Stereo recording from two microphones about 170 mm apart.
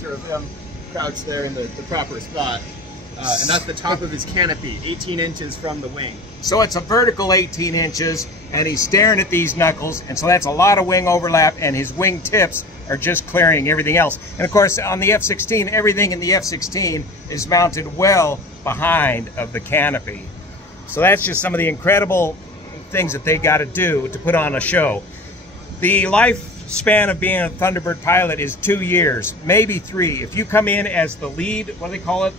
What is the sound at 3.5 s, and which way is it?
Speech, 25° right (ahead or behind).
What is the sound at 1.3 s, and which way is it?
Speech, 20° right (ahead or behind).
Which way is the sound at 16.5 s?
20° left (ahead or behind).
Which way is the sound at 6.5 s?
20° left (ahead or behind).